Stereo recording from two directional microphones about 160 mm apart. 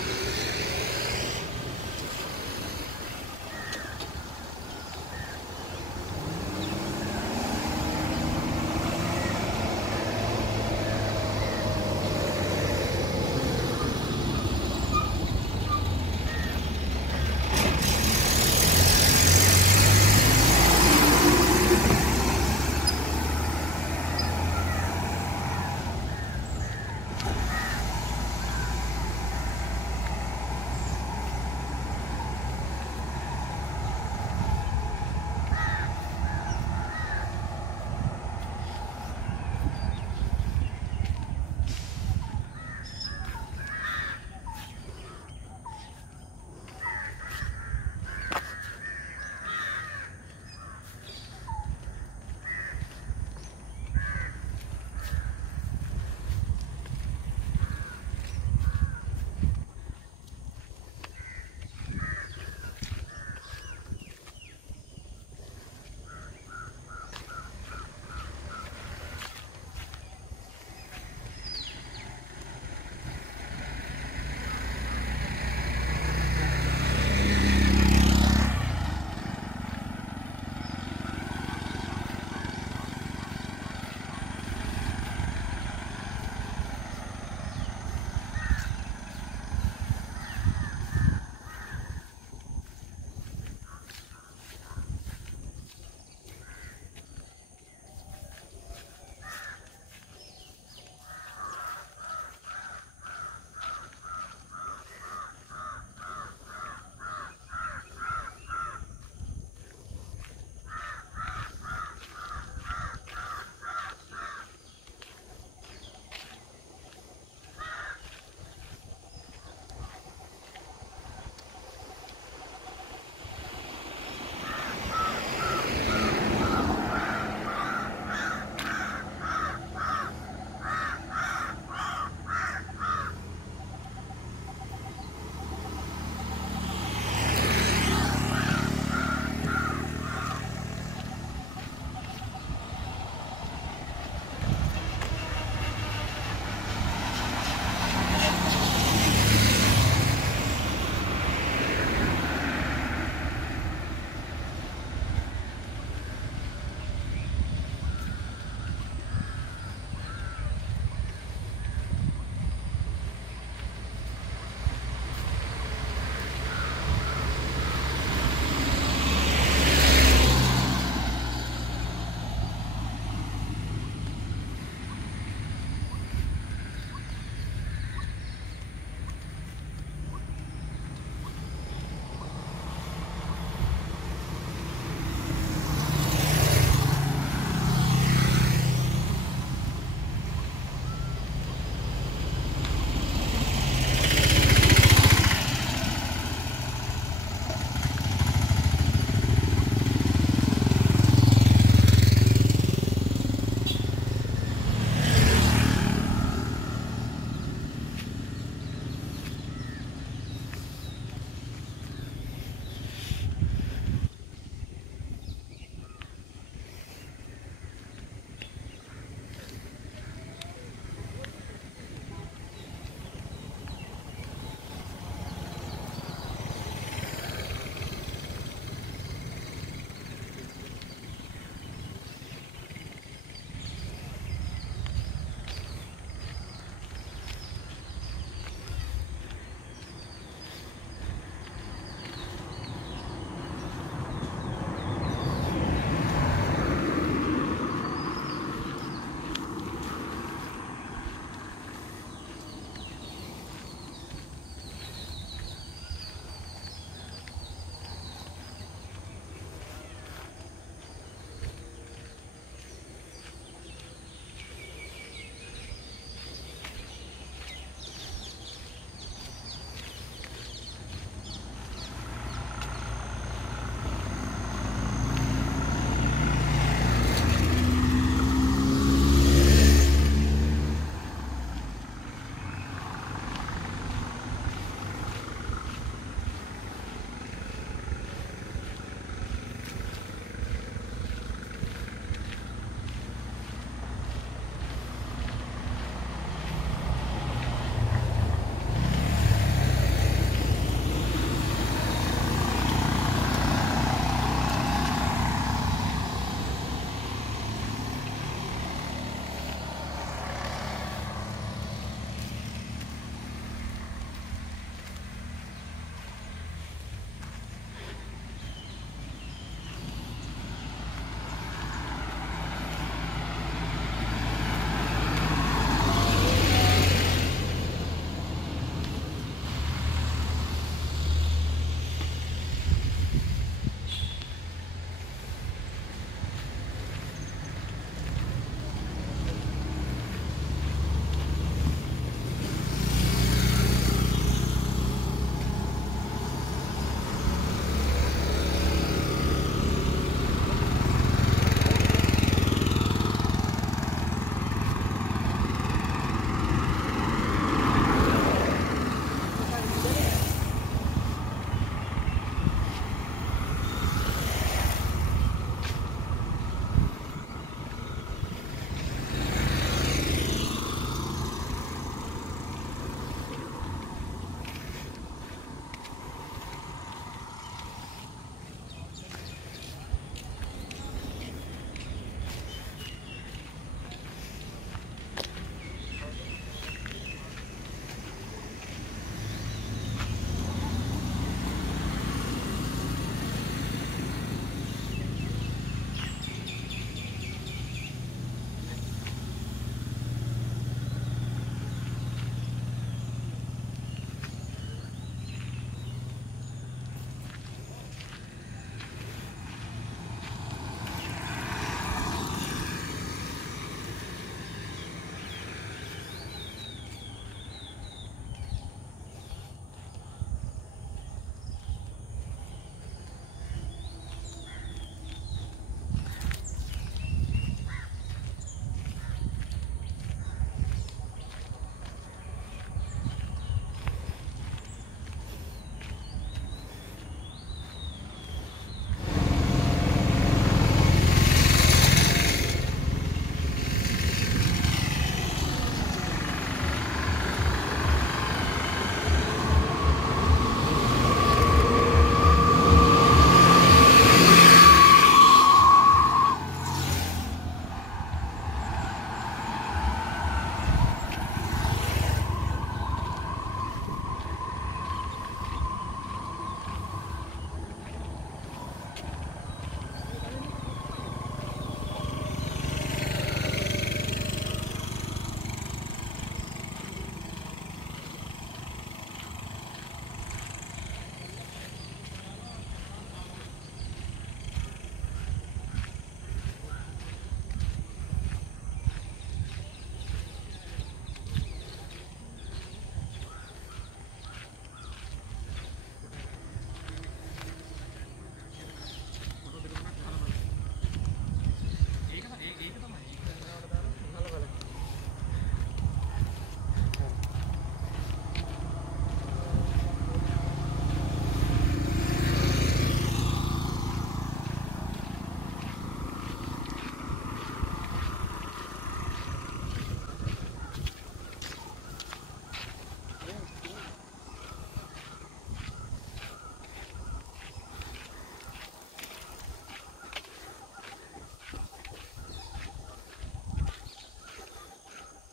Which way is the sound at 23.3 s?
10° left (ahead or behind).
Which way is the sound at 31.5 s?
15° left (ahead or behind).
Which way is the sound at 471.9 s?
45° left (ahead or behind).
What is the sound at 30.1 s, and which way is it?
Vehicle, 15° left (ahead or behind).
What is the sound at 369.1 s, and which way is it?
Vehicle, 80° left.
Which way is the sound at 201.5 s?
80° right.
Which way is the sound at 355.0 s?
10° left (ahead or behind).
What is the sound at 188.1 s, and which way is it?
Vehicle, 90° right.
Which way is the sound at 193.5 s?
45° right (ahead or behind).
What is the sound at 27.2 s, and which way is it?
Crow, 20° left (ahead or behind).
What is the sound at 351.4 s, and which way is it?
Vehicle, 80° left.